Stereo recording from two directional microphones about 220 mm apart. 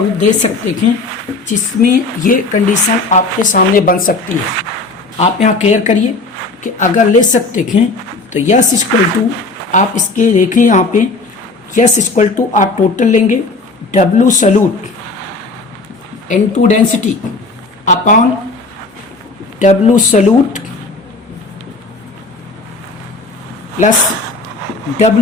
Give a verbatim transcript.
दे सकते हैं जिसमें ये कंडीशन आपके सामने बन सकती है। आप यहाँ क्लियर करिए कि अगर ले सकते हैं तो यस इक्वल टू आप इसके देखें यहाँ पे यस इक्वल टू आप टोटल लेंगे W salute N to density upon W salute plus W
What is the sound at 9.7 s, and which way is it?
Speech, 35° left (ahead or behind).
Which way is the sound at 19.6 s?
35° left (ahead or behind).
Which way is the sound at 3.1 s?
35° left (ahead or behind).